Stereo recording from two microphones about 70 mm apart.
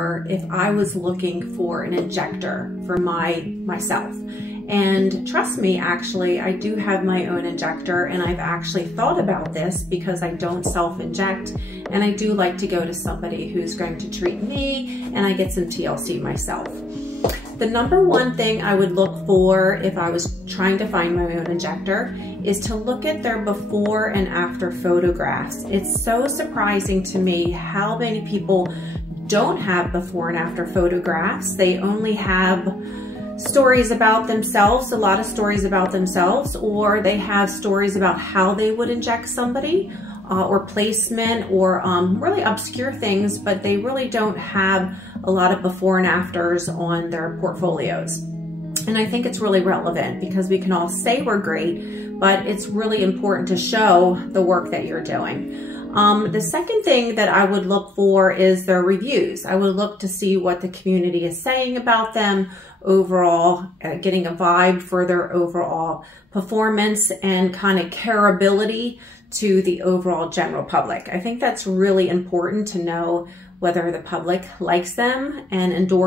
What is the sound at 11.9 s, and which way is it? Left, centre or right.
Speech, right.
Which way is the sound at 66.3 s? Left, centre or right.
Right.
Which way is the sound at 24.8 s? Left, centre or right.
Right.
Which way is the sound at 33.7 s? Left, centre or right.
Right.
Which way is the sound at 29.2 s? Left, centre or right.
Right.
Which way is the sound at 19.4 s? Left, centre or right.
Right.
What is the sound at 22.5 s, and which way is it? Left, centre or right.
Speech, right.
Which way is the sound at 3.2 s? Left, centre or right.
Right.